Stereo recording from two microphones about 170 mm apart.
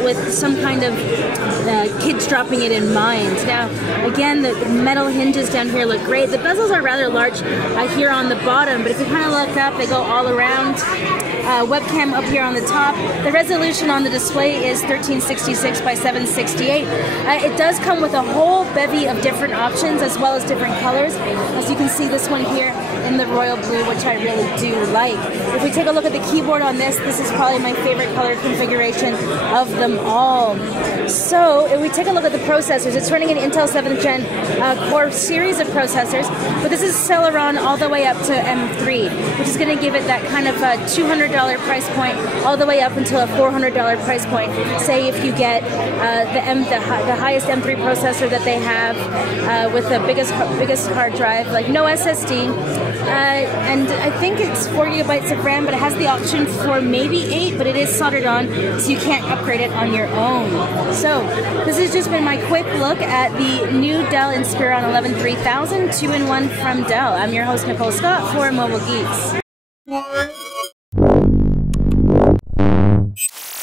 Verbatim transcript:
with some kind of uh, kids dropping it in mind. Now, again, the metal hinges down here look great. The bezels are rather large uh, here on the bottom, but if you kind of look up, they go all around. Uh, webcam up here on the top. The resolution on the display is thirteen sixty-six by seven sixty-eight. Uh, it does come with a whole bevy of different options as well as different colors. As you can see, this one here in the royal blue, which I really do like. If we take a look at the keyboard on this, this is probably my favorite color configuration of them all. So if we take a look at the processors, it's running an Intel seventh gen uh, Core series of processors, but this is Celeron all the way up to M three, which is going to give it that kind of uh, two hundred dollar price point all the way up until a four hundred dollar price point. Say if you get uh, the, M, the, the highest M three processor that they have uh, with the biggest biggest hard drive, like no S S D, uh, and I think it's four gigabytes of RAM, but it has the option for maybe eight, but it is soldered on, so you can't upgrade it on your own. So this has just been my quick look at the new Dell Inspiron eleven three thousand two in one from Dell. I'm your host, Nicole Scott, for Mobile Geeks.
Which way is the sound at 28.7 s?
20° right (ahead or behind).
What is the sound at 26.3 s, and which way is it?
A woman's voice, 15° right (ahead or behind).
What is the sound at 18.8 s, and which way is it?
A woman's voice, 5° right (ahead or behind).